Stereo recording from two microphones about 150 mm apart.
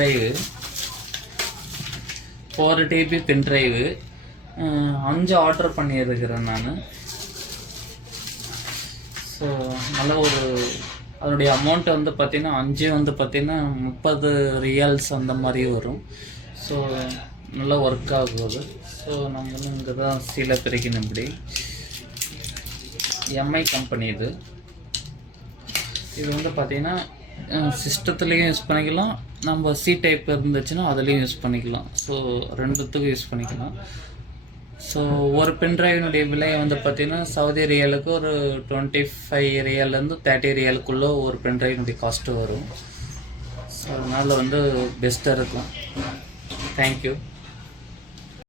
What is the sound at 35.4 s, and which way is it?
Speech, 90° right.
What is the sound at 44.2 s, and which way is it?
Speech, 90° right.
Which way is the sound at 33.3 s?
90° right.